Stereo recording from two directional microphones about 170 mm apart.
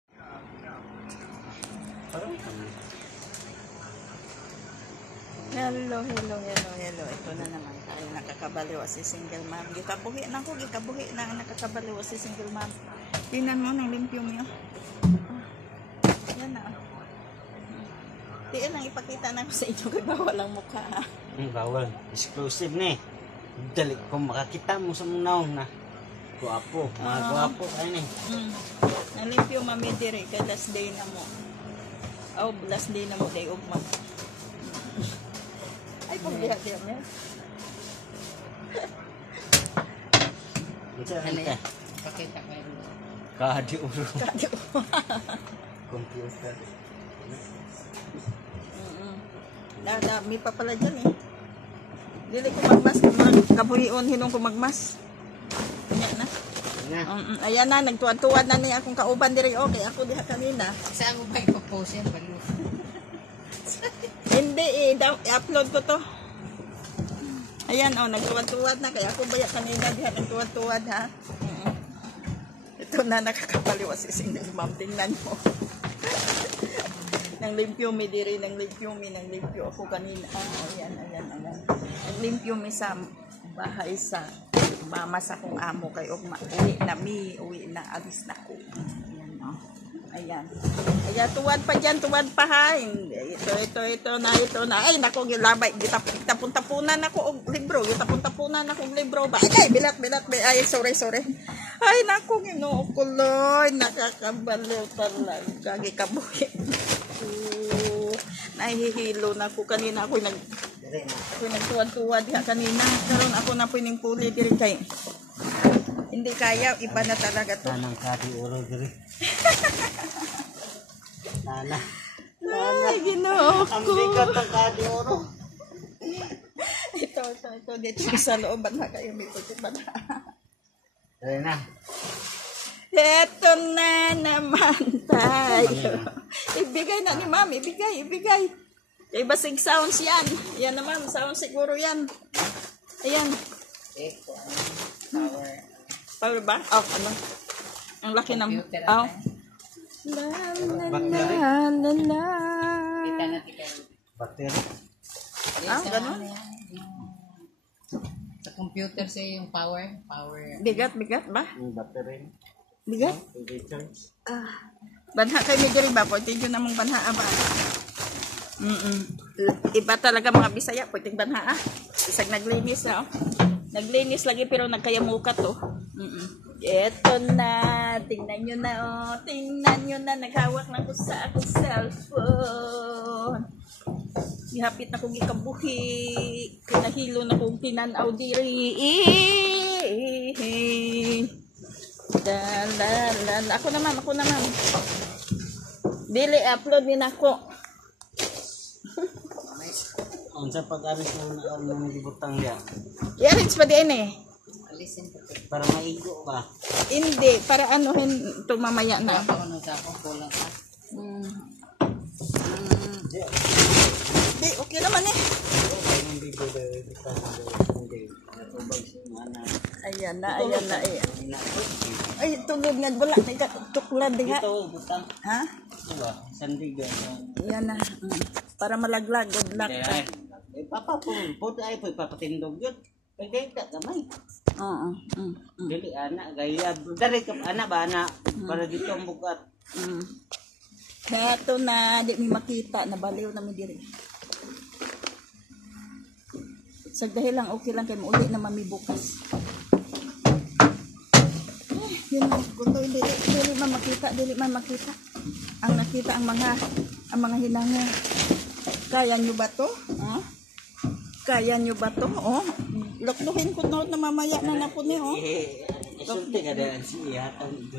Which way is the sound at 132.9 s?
40° left (ahead or behind).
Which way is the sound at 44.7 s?
45° left (ahead or behind).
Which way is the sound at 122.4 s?
25° left (ahead or behind).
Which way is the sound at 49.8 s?
30° left (ahead or behind).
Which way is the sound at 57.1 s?
30° left (ahead or behind).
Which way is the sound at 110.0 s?
25° left (ahead or behind).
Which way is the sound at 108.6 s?
Centre (ahead or behind).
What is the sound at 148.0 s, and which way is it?
Speech, 30° left (ahead or behind).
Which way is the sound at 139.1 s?
5° left (ahead or behind).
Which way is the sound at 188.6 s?
45° left (ahead or behind).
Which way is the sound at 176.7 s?
30° left (ahead or behind).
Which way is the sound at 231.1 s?
10° right (ahead or behind).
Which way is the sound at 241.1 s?
20° right (ahead or behind).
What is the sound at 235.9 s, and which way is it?
Speech, 15° left (ahead or behind).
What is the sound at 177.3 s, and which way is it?
Speech, 20° left (ahead or behind).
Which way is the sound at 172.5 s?
25° left (ahead or behind).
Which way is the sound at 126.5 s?
30° left (ahead or behind).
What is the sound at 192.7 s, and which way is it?
Speech, 15° left (ahead or behind).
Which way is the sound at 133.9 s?
50° left (ahead or behind).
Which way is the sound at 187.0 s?
30° left (ahead or behind).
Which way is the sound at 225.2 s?
20° left (ahead or behind).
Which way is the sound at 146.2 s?
35° left (ahead or behind).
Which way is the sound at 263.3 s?
20° left (ahead or behind).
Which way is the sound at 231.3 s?
5° left (ahead or behind).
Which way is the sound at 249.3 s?
25° right (ahead or behind).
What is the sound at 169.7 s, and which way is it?
Speech, 5° right (ahead or behind).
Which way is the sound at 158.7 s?
70° left (ahead or behind).